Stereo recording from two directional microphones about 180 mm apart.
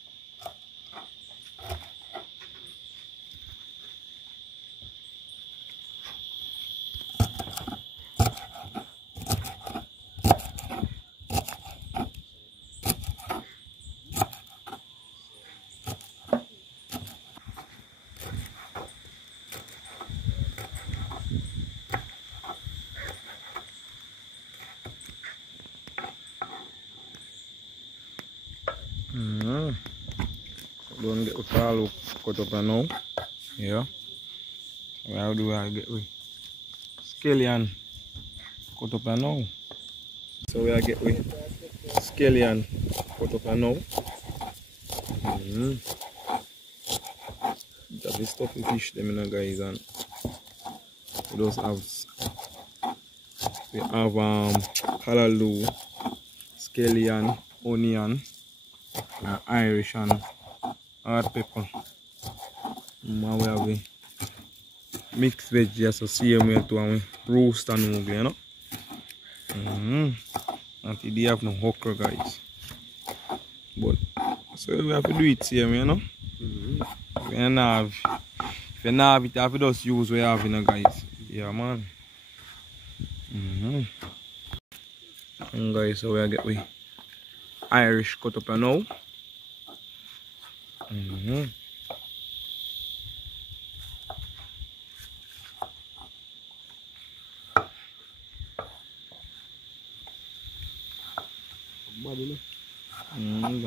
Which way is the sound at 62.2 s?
30° left (ahead or behind).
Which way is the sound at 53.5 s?
5° left (ahead or behind).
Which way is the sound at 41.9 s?
Centre (ahead or behind).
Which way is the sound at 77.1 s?
10° left (ahead or behind).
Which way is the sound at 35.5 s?
10° left (ahead or behind).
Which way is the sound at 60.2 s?
25° left (ahead or behind).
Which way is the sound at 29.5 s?
Centre (ahead or behind).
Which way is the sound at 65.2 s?
Centre (ahead or behind).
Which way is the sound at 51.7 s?
5° left (ahead or behind).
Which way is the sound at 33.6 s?
Centre (ahead or behind).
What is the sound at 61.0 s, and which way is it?
Speech, 5° left (ahead or behind).